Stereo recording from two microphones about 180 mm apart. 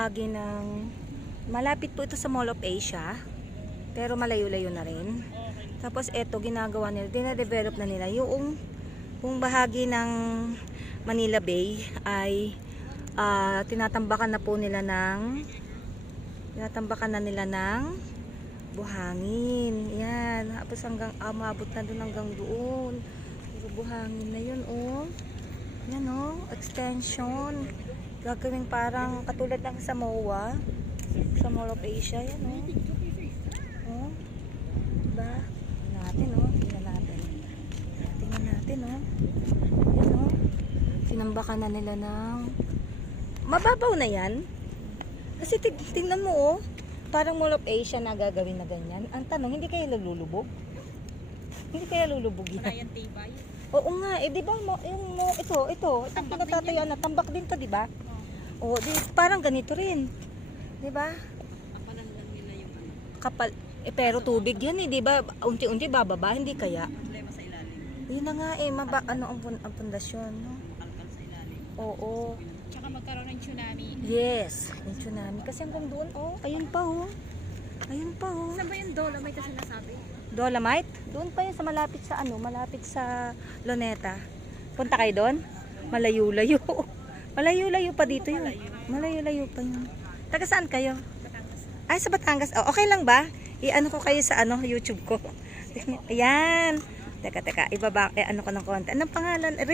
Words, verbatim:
Lagi ng malapit po ito sa Mall of Asia, pero malayo-layo na rin. Tapos ito ginagawa nila, dina-develop na nila yung kung bahagi ng Manila Bay ay uh, tinatambakan na po nila ng tinatambakan na nila ng buhangin. Yan, tapos hanggang umabot na doon hanggang doon. Pero buhangin na yun, oh. Yan, oh, extension. Gagawin parang katulad ng sa M O A, sa Mall of Asia, yan, oh. Oh. Diba? Natin, oh. Tingnan natin. Tingnan natin, oh. Yan, oh. Sinambakan na nila ng mababaw na yan. Kasi tingnan mo, oh. Parang Mall of Asia na gagawin na ganyan. Ang tanong, hindi kaya lulubog? Hindi kaya lulubog yan? Marayan tibay? Oo nga, eh di ba mo, yung mo, ito, ito, itong pinatatayuan na, tambak din to, di ba? Oo, di, parang ganito rin. Di ba? Kapalan lang nila yung ano. Kapal, eh pero tubig yan eh, di ba? Unti-unti bababa, hindi kaya? Problema sa ilalim. Yun na nga eh, maba, ano ang, ang pundasyon, no? Makalkal sa ilalim. Oo. Tsaka magkaroon ng tsunami. Yes, yung tsunami. Kasi hanggang doon, oh, ayun pa oh. Ayun pa oh. Saan ba yung Dolomite na sinasabi? Dolomite? Doon pa yun sa malapit sa ano, malapit sa Luneta. Punta kayo doon? Malayo-layo. Malayo-layo pa dito yun. Malayo-layo pa yun. Taga saan kayo? Batangas. Ay, sa Batangas. Oh, okay lang ba? I-ano ko kayo sa ano, YouTube ko. Ayan. Teka, teka. Ibaba, eh, ano ko ng konti. Anong pangalan?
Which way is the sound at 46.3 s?
30° left (ahead or behind).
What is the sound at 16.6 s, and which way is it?
Speech, 10° left (ahead or behind).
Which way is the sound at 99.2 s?
10° left (ahead or behind).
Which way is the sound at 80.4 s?
Centre (ahead or behind).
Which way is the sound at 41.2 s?
20° left (ahead or behind).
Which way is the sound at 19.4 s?
20° left (ahead or behind).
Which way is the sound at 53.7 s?
25° left (ahead or behind).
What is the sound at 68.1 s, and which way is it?
A child's voice, 20° left (ahead or behind).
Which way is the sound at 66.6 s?
25° left (ahead or behind).